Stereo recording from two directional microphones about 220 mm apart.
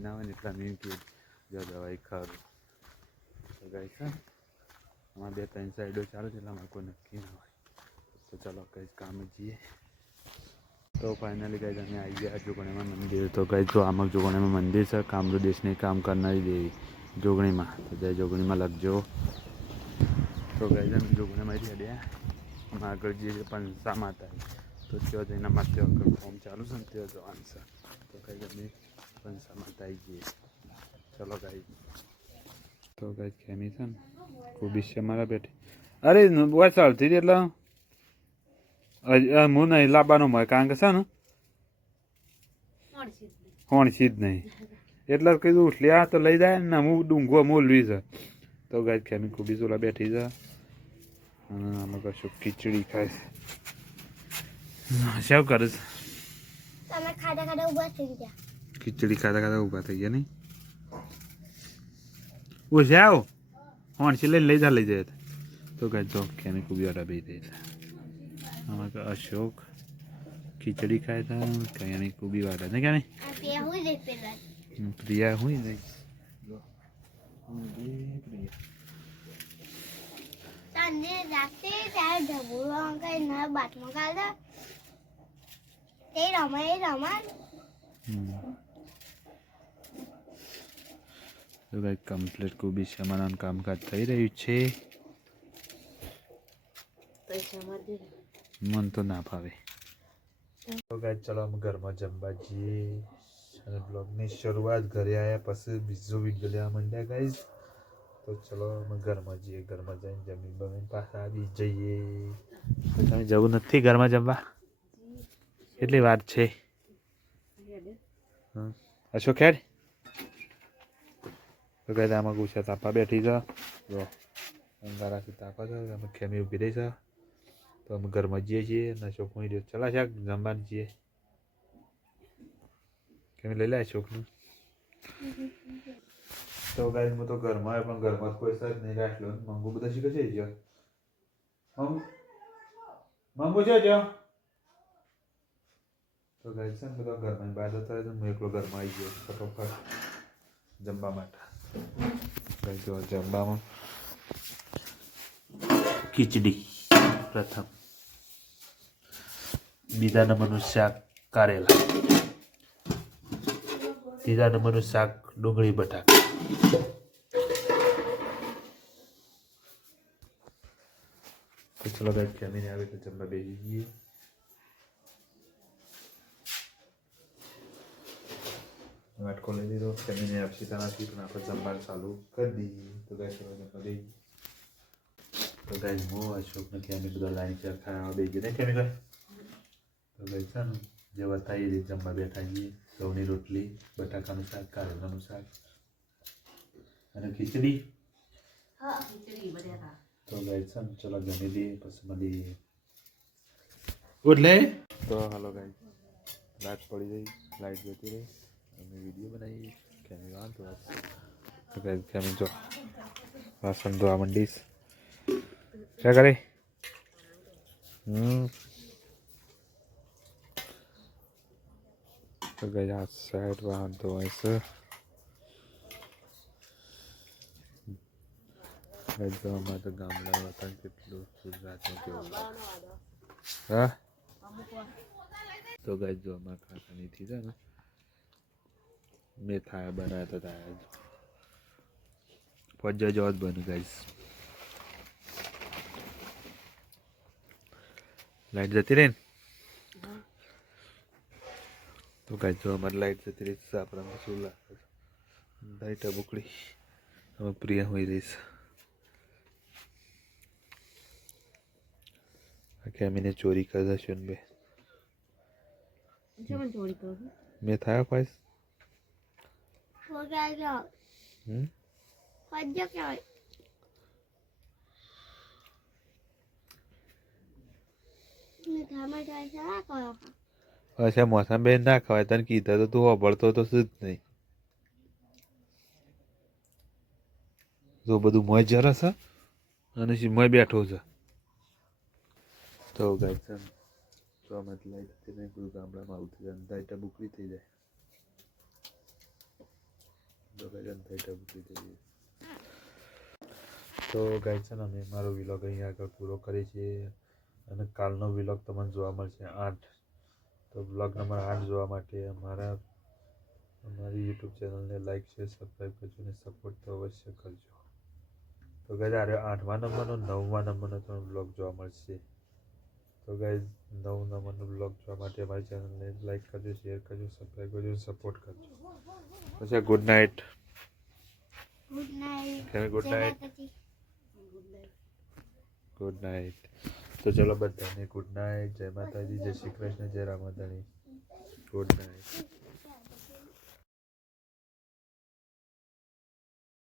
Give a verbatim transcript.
ना એટલા મીંકી જ્યાદા વાય ખારું તો ગાઈસ આમાં બે ત્રણ સાઈડો ચાલે છે એટલે કોઈ નક્કી ના હોય તો ચાલો ગાઈસ કામ જઈએ તો ફાઇનલી ગાઈસ અમે આવી ગયા જોગણીમાં મંદિર તો ગાઈસ જો આમાં જોગણીમાં મંદિર છે કામરૂ દેશને કામ કરનારી દેવી જોગણીમાં તો જય જોગણીમાં લખજો તો ગાઈસ અમે જોગણીમાં રહ્યા આગળ જે પંસા માતા તો ત્યાં જઈને માથે આગળ ફોર્મ ચાલુ છે ને ત્યાં જવાનું છે તો ગાઈસ અમે પંસા માતા આવી જઈએ ચલો ગાઈસ તો ગાઈસ ખેમી છે ને ખૂબી છે મારા બેઠે અરે બસ અડધી એટલે હું નહીં લાવવાનો મળે કારણ કે છે ને હોણસી જ નહીં એટલે કીધું ઉઠલ્યા તો લઈ જાય ને હું ડુંગો મોલવી છે તો ગાઈસ ખેમી ખૂબી ચોલા બેઠી છે આમાં કશું ખીચડી ખાય છે શું કરે છે ખીચડી ખાતા ખાતા ઊભા થઈ ગયા નહીં ઓછે આવો હોણસી લઈને લઈ જા લઈ જાય તો ગાઈસ જો ખેમી ખૂબી વાળા બે દે છે આમાં અશોક ખીચડી ખાય था कहीं नहीं खूबी वाला नहीं क्या नहीं प्रिया हुई नहीं तने जाते त्यारे ढबुरो अंकल ना बात में काढा ते रमाय रमान तो गाइस कंप्लीट खूबी समाधान कामकाज થઈ રહ્યું છે પૈસા માર દે मन तो ना भावे तो गाइस चलो हम घर में जमवा જઈએ અને બ્લોગ ની શરૂઆત ઘરે આયા પછી બીજો વિડિયો લેવા માંડ્યા ગાઈસ તો ચલો हम घर में જઈએ घर में જઈને જમી બમીને પાછા આવી જઈએ તો તમે જવું નથી ઘર માં જમવા કેટલી વાર છે હા અશોક ખેડ તો ગાઈસ આમાં ગુસ્સા તાપા બેઠી છે જો અંગારા થી તાપા છે અમે ખેમી ઉભી રહી છે तो हम घर में जाइए છીએ ना अशोक में રહ્યો ચલા શાક જમવા જઈએ કેમ લઈ લે અશોક નું તો ગાઈસ હું તો घर में પણ घर में કોઈ સર નહીં રાખલો મંગુ બધા શીખે છે જો હમ મંગુ છે જો તો ગાઈસ સર બધા घर में બહાર જતા રહે તો હું એકલો घर में આવી ગયો ફટોફટ જમવા માટે ગાઈસ જો જમવામાં ખીચડી प्रथम बीजा नंबर शाक कारेला तीजा नंबर शाक डोंगरी बटाका तो चलो गाइस कैमरे आवे तो जमवा बेजी वाट खोलेली रोज कमी नाही आपली तानाची पण आपण संभाळ चालू कधी तो काय कधी तो गाइस मो अशोक ने केमी બધા લાઈન ચેર ખાવા બેગી ને કેમી કઈ તો ગાइस સાનું જેવા થાય એ જમવા બેઠા છીએ ઘઉંની રોટલી બટાકાનું શાક કારેલાનું શાક અને ખીચડી હા ખીચડી બટાકા તો ગાइस સાનું ચલો જમી દઈએ પછી મળી ઉઠ લે તો હાલો ગાइस લાઈટ પડી ગઈ લાઈટ જતી રહી અમે વિડિયો બનાવી કેમી વાન તો ગાइस કેમી જો વાસણ ધોવા મંડીશ क्या करे हम्म तो गया साइड वाहन तो ऐसे जो हमारे गामला वतन कितलू सुजाते के हाँ तो गया जो हमारे खाता नहीं थी ना मैं था बनाया था पज्जा जॉज बन गाइस लाइट जाती रही तो गाइस जो हमारी लाइट जाती रही सापरा में चूल्हा लाइट बुकड़ी हम प्रिया हुई रही क्या मैंने चोरी कर दा सुन बे चोरी कर मैं था पास हो गया क्या हम्म पज्जा क्या अच्छा मौसम बेन ना खवाय तन कीधा तो तू होबळतो तो सुध नहीं जो બધું મોય જરા છે અને સી મોય બેઠો છે તો ગાઈસ તો મત લાઈટ તેને કોઈ ગામડામાં આવતી જનતા બુકડી થઈ જાય તો જનતા બુકડી થઈ જાય તો ગાઈસ અમે મારો વ્લોગ અહીં આગળ પૂરો કરી છે અને કાલનો વ્લોગ તમને જોવા મળશે આઠ તો વ્લોગ નંબર આઠ જોવા માટે અમારા અમારી યુટ્યુબ ચેનલને લાઈક શેર સબસ્ક્રાઈબ કરજો અને સપોર્ટ તો અવશ્ય કરજો તો ગાઈસ આ આઠમા નંબરનો નવમા નંબરનો તમને વ્લોગ જોવા મળશે તો ગાઈસ નવ નંબરનો વ્લોગ જોવા માટે અમારી ચેનલને લાઈક કરજો શેર કરજો સબસ્ક્રાઈબ કરજો અને સપોર્ટ કરજો પછી good night good night good night good night तो चलो बधाने गुड नाइट जय माता दी जय श्री कृष्ण जय रामाधणी गुड नाइट।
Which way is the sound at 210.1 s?
Centre (ahead or behind).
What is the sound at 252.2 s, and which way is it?
Speech, 5° right (ahead or behind).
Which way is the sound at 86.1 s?
10° left (ahead or behind).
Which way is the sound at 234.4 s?
Centre (ahead or behind).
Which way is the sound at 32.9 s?
Centre (ahead or behind).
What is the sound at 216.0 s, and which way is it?
Speech, 5° left (ahead or behind).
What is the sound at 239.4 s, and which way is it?
Speech, centre (ahead or behind).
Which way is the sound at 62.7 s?
10° left (ahead or behind).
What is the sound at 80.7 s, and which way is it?
A child's voice, 55° left (ahead or behind).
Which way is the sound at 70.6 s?
5° right (ahead or behind).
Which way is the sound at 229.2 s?
10° left (ahead or behind).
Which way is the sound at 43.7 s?
10° left (ahead or behind).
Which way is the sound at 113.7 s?
5° right (ahead or behind).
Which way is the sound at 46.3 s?
10° left (ahead or behind).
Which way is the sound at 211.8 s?
Centre (ahead or behind).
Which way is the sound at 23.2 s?
10° left (ahead or behind).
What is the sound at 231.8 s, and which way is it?
Speech, 25° left (ahead or behind).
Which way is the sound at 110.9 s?
Centre (ahead or behind).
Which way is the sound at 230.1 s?
35° left (ahead or behind).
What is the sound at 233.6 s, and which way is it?
Speech, 15° left (ahead or behind).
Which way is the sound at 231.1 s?
10° left (ahead or behind).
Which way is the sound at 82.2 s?
Centre (ahead or behind).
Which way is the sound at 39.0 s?
5° left (ahead or behind).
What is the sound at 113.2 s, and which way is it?
Speech, 20° left (ahead or behind).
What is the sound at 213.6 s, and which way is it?
Speech, 10° left (ahead or behind).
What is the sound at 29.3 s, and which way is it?
Speech, 10° left (ahead or behind).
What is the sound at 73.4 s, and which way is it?
A child's voice, 55° left (ahead or behind).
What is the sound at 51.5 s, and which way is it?
Speech, 5° left (ahead or behind).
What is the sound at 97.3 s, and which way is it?
Speech, 15° left (ahead or behind).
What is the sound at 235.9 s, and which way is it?
Speech, 5° right (ahead or behind).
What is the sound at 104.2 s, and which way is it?
Speech, centre (ahead or behind).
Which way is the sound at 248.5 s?
Centre (ahead or behind).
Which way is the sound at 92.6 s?
Centre (ahead or behind).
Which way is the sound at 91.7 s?
Centre (ahead or behind).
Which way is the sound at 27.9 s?
Centre (ahead or behind).